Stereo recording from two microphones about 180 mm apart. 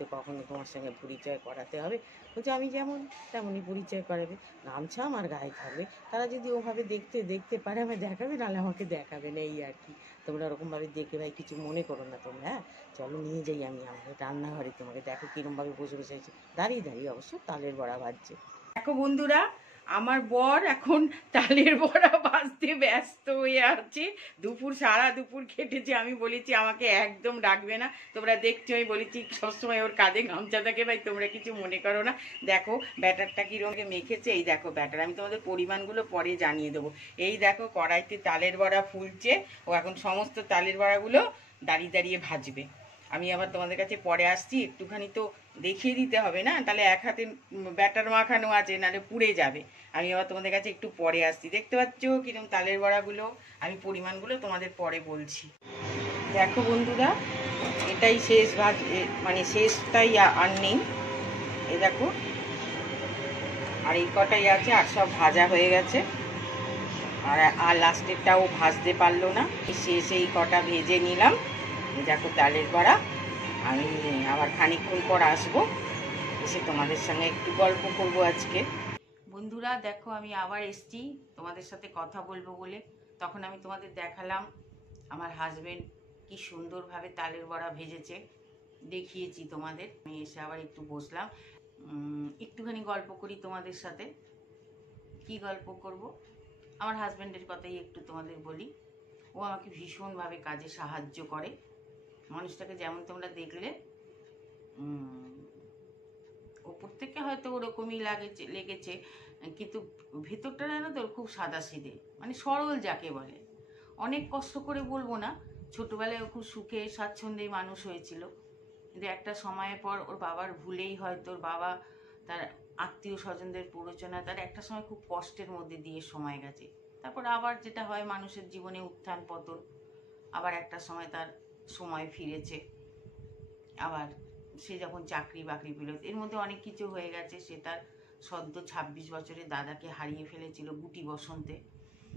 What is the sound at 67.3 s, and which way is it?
Speech, 5° left (ahead or behind).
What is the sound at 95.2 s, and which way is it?
A woman's voice, 5° right (ahead or behind).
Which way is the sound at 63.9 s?
5° left (ahead or behind).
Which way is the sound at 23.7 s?
5° right (ahead or behind).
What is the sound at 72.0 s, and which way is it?
Speech, 10° left (ahead or behind).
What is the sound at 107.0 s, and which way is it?
A woman's voice, 5° right (ahead or behind).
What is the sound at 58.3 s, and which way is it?
Speech, centre (ahead or behind).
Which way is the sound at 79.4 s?
Centre (ahead or behind).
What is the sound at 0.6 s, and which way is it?
A woman's voice, 15° right (ahead or behind).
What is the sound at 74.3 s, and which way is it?
Speech, 10° left (ahead or behind).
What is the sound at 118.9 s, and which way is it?
A woman's voice, centre (ahead or behind).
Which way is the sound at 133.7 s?
5° right (ahead or behind).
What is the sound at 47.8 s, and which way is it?
Speech, centre (ahead or behind).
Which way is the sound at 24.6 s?
10° right (ahead or behind).